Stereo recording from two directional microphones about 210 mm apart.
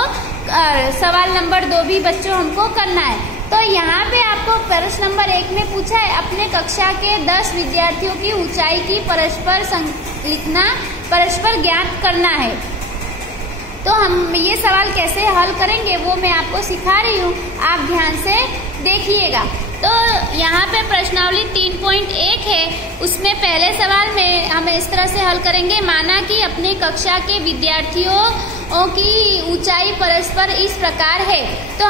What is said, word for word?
सवाल नंबर दो भी बच्चों हमको करना है। तो यहाँ पे आपको प्रश्न नंबर एक में पूछा है अपने कक्षा के दस विद्यार्थियों की ऊंचाई की परस्पर लिखना परस्पर ज्ञात करना है। तो हम ये सवाल कैसे हल करेंगे वो मैं आपको सिखा रही हूँ, आप ध्यान से देखिएगा। तो यहाँ पे प्रश्नावली तीन पॉइंट एक है, उसमें पहले सवाल में हम इस तरह से हल करेंगे। माना कि अपने कक्षा के विद्यार्थियों की ऊंचाई परस्पर इस प्रकार है। तो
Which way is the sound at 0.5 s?
10° right (ahead or behind).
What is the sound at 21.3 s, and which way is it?
Speech, 25° right (ahead or behind).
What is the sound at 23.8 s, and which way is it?
A woman's voice, 5° right (ahead or behind).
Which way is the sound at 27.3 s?
30° right (ahead or behind).